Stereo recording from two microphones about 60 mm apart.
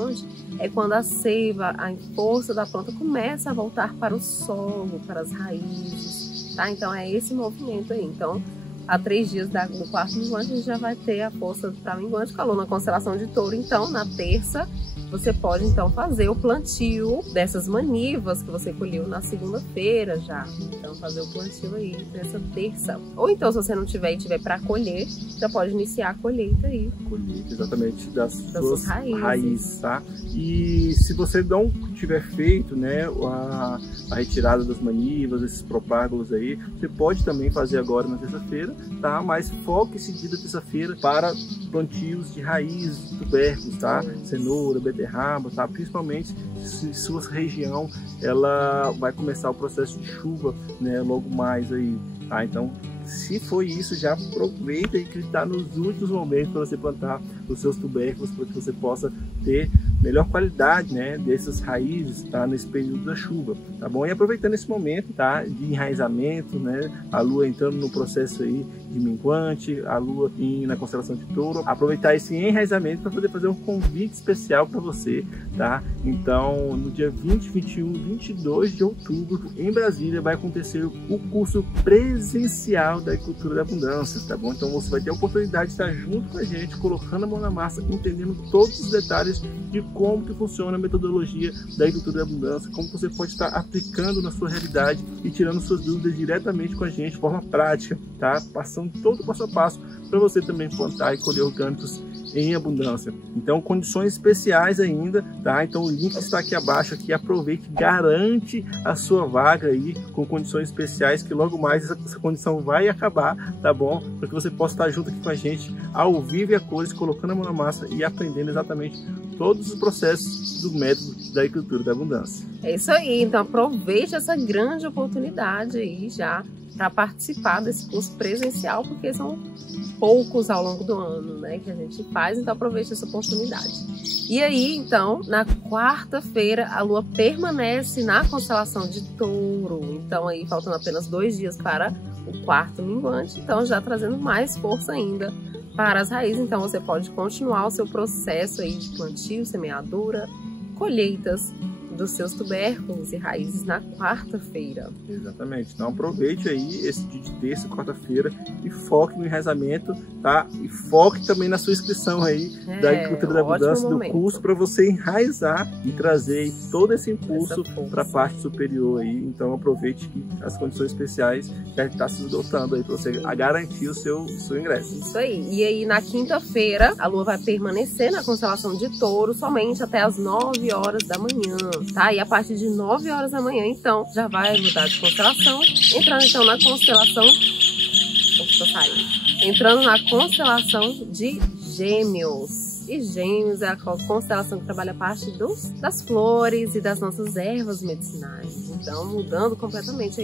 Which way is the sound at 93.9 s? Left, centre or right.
Centre.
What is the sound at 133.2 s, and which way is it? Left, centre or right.
Speech, centre.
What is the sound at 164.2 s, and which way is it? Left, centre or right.
Speech, centre.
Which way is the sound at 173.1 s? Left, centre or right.
Left.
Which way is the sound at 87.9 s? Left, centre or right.
Left.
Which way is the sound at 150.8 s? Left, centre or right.
Centre.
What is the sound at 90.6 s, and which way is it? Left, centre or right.
Speech, left.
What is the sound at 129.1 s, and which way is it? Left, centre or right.
Speech, right.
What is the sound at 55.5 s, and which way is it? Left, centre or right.
Speech, left.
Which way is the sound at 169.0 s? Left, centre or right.
Left.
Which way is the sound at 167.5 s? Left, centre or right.
Left.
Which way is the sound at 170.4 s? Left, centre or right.
Left.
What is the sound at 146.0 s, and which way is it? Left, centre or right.
Speech, right.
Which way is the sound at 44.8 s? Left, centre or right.
Left.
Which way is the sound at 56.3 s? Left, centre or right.
Left.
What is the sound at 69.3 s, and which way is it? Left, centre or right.
Speech, left.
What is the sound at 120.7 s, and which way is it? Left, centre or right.
Speech, left.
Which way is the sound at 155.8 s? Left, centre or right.
Left.